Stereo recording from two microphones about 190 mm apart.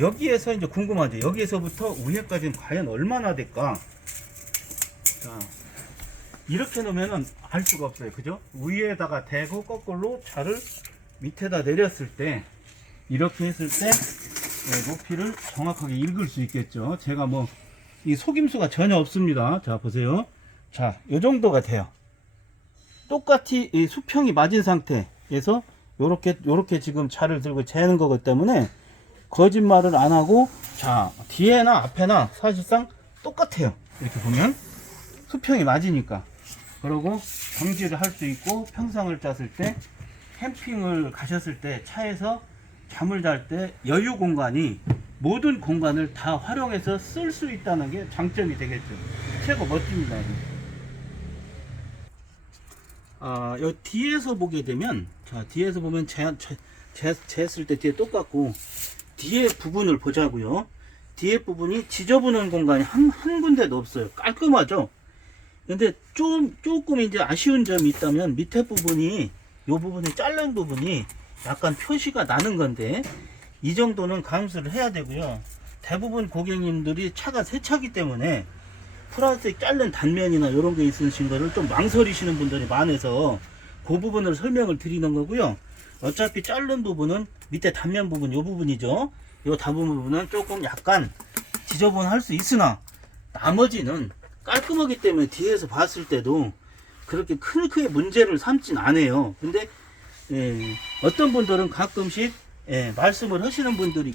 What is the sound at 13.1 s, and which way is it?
Speech, 20° left (ahead or behind).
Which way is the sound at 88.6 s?
10° right (ahead or behind).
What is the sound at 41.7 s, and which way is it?
Speech, 15° right (ahead or behind).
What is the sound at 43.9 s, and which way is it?
A man's voice, centre (ahead or behind).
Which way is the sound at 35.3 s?
25° left (ahead or behind).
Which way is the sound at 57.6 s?
25° right (ahead or behind).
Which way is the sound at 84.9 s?
10° right (ahead or behind).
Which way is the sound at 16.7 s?
20° left (ahead or behind).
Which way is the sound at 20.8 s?
30° left (ahead or behind).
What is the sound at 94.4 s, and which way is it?
Speech, 10° right (ahead or behind).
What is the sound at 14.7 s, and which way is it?
Speech, centre (ahead or behind).